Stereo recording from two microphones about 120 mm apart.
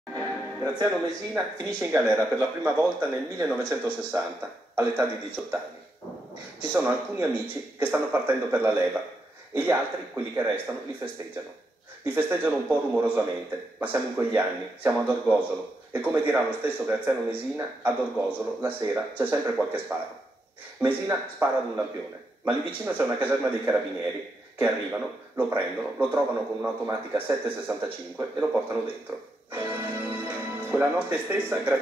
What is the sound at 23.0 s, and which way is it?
Speech, 15° right (ahead or behind).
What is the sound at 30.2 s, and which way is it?
Speech, 15° right (ahead or behind).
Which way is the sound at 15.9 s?
15° right (ahead or behind).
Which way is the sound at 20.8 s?
15° right (ahead or behind).